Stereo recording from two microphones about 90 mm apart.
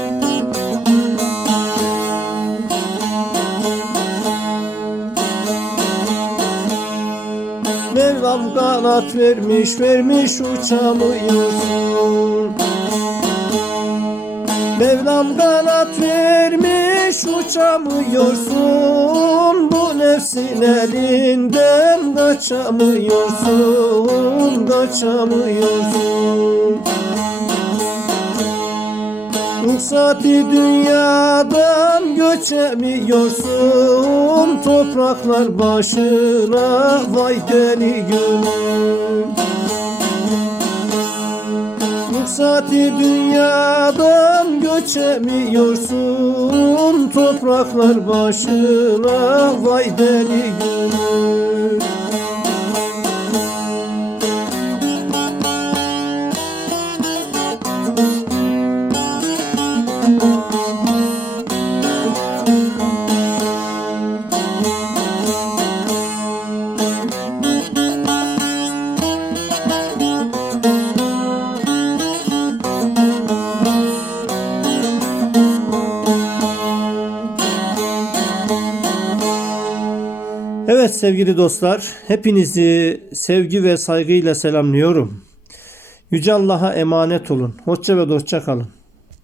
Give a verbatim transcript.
Mevlam kanat vermiş vermiş uçamıyorsun. Mevlam kanat vermiş uçamıyorsun. Bu nefsin elinden kaçamıyorsun, kaçamıyorsun. Ruhsati dünyadan göçemiyorsun. Topraklar başına vay deli gönül. Ruhsati dünyadan göçemiyorsun. Topraklar başına vay deli gönül. Evet sevgili dostlar, hepinizi sevgi ve saygıyla selamlıyorum. Yüce Allah'a emanet olun. Hoşça ve dostça kalın.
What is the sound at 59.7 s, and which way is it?
Music, 20° right (ahead or behind).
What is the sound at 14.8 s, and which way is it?
Music, 30° left (ahead or behind).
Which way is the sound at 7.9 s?
30° left (ahead or behind).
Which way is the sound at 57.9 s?
20° right (ahead or behind).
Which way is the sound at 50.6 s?
20° right (ahead or behind).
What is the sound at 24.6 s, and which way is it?
Music, 30° left (ahead or behind).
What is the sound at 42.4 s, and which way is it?
Music, 30° left (ahead or behind).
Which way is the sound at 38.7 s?
20° right (ahead or behind).